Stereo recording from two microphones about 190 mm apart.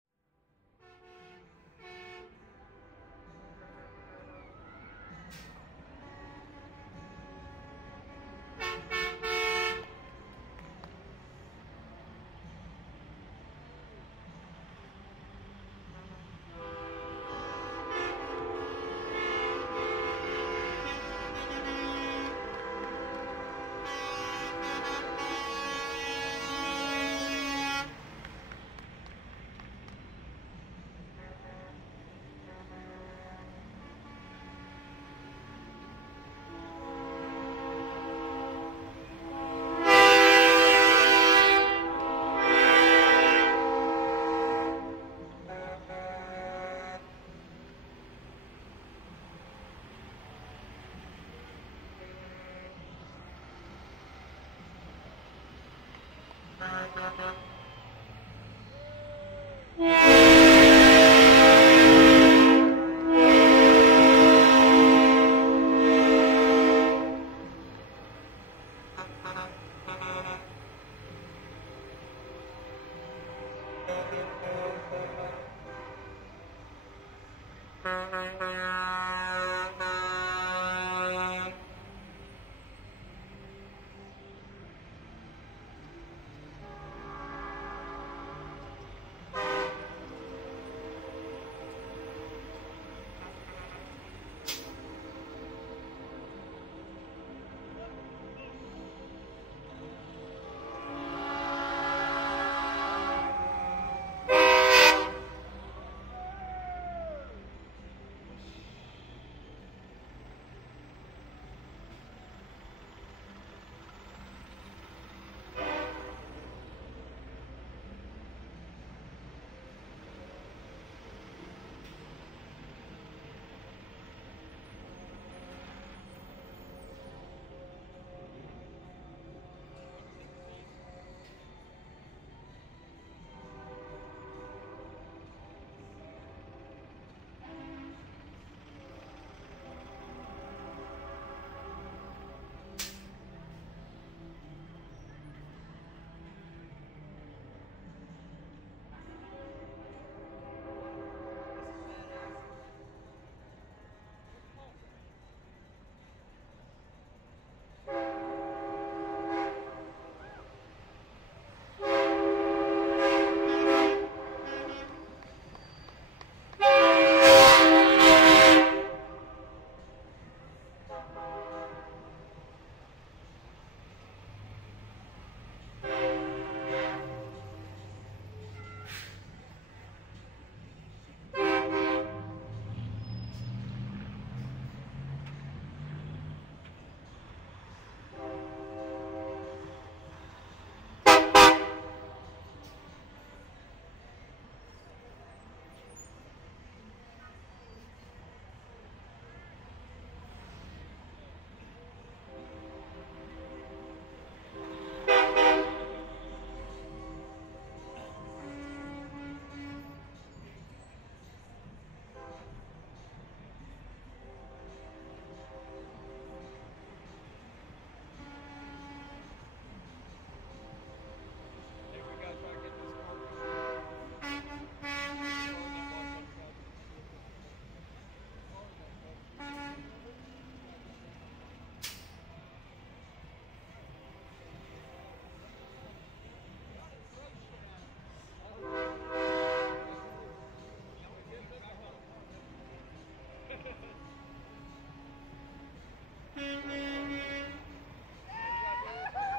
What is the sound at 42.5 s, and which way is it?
Train, 35° right (ahead or behind).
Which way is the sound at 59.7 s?
30° right (ahead or behind).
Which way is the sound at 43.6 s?
15° left (ahead or behind).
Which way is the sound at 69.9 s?
35° left (ahead or behind).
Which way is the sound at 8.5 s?
5° right (ahead or behind).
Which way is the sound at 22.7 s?
15° left (ahead or behind).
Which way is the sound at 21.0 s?
5° left (ahead or behind).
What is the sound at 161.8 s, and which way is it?
Train, 15° left (ahead or behind).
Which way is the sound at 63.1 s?
40° right (ahead or behind).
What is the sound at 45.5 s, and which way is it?
Vehicle, 15° left (ahead or behind).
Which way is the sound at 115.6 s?
40° right (ahead or behind).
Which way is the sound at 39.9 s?
Centre (ahead or behind).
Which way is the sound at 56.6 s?
20° left (ahead or behind).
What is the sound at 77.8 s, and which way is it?
Music, 10° left (ahead or behind).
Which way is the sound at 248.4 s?
35° left (ahead or behind).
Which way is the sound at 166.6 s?
10° right (ahead or behind).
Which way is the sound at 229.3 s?
15° left (ahead or behind).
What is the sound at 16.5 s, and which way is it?
Train, 30° left (ahead or behind).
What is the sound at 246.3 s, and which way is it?
Train, 40° right (ahead or behind).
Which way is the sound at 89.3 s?
15° left (ahead or behind).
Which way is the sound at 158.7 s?
15° left (ahead or behind).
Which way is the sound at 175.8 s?
35° right (ahead or behind).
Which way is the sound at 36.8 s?
20° left (ahead or behind).